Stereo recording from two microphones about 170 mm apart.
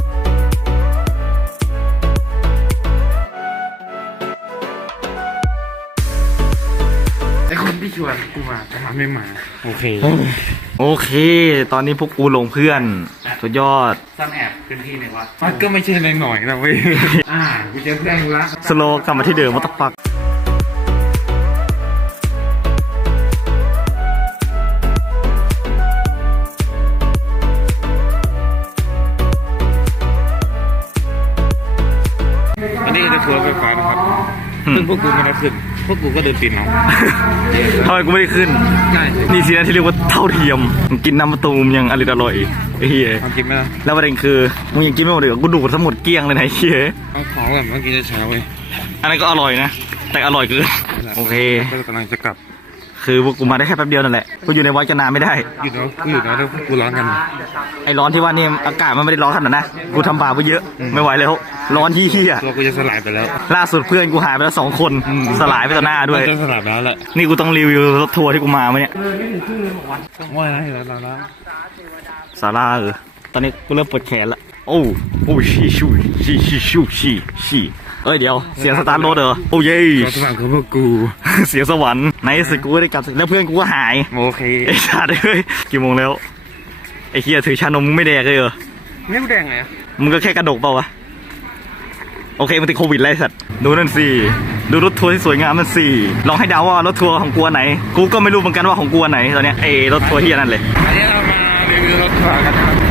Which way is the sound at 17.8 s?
70° left (ahead or behind).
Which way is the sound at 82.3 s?
15° left (ahead or behind).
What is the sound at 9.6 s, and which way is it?
Rub, 40° left (ahead or behind).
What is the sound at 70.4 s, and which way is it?
Speech, 50° left (ahead or behind).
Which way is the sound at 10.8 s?
Centre (ahead or behind).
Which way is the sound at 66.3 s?
40° left (ahead or behind).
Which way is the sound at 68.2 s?
15° right (ahead or behind).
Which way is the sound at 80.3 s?
60° left (ahead or behind).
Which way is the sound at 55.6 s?
65° left (ahead or behind).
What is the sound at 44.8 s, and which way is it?
A man's voice, 20° left (ahead or behind).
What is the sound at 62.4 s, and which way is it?
Speech, 65° left (ahead or behind).